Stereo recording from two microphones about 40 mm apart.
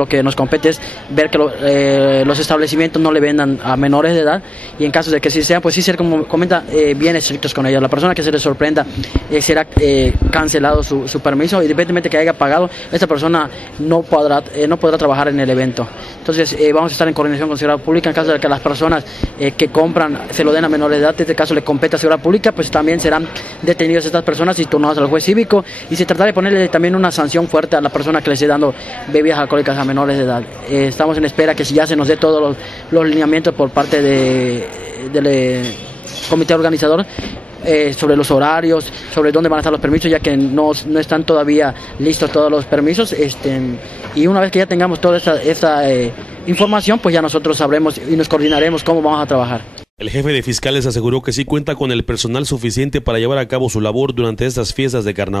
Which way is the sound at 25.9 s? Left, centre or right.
Centre.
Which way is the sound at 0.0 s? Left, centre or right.
Left.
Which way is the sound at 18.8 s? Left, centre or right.
Left.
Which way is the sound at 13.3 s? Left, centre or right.
Left.